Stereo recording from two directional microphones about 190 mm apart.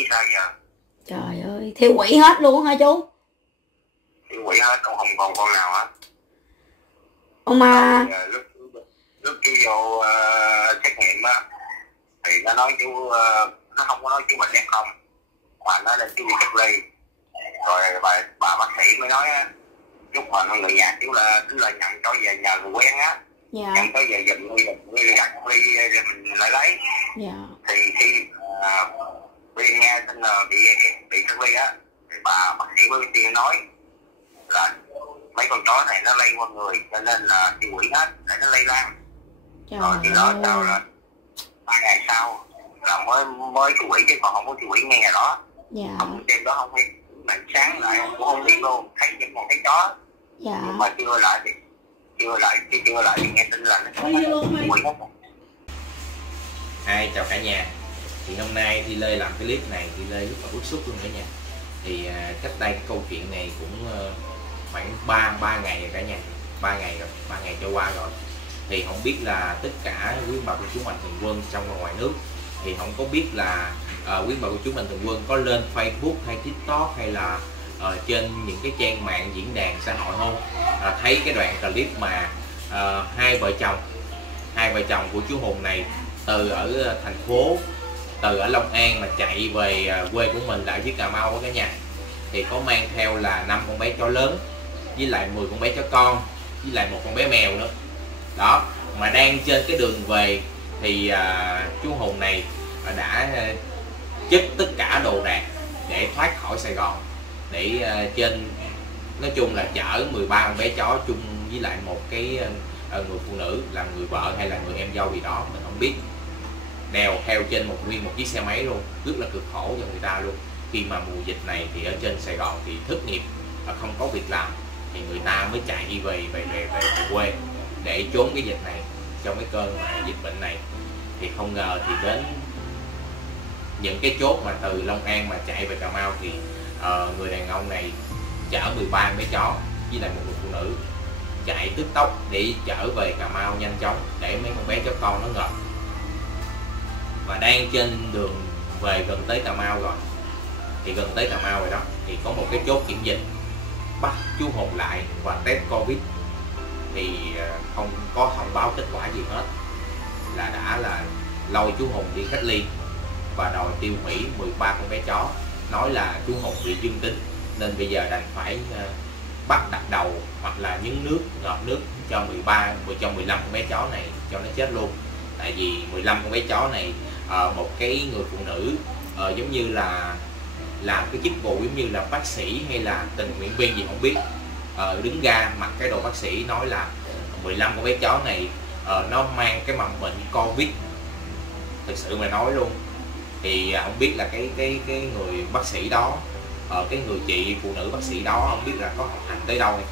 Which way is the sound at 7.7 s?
25° left (ahead or behind).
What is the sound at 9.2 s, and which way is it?
Speech, 30° left (ahead or behind).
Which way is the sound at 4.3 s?
25° left (ahead or behind).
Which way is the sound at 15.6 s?
30° left (ahead or behind).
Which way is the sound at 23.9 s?
25° left (ahead or behind).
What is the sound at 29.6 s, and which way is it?
Speech, 25° left (ahead or behind).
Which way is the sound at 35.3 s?
30° left (ahead or behind).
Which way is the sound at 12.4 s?
25° left (ahead or behind).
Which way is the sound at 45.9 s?
25° left (ahead or behind).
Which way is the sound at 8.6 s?
30° left (ahead or behind).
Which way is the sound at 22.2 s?
25° left (ahead or behind).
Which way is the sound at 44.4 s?
25° left (ahead or behind).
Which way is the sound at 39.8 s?
25° left (ahead or behind).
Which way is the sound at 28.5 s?
25° left (ahead or behind).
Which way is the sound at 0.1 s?
25° left (ahead or behind).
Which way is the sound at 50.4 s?
25° left (ahead or behind).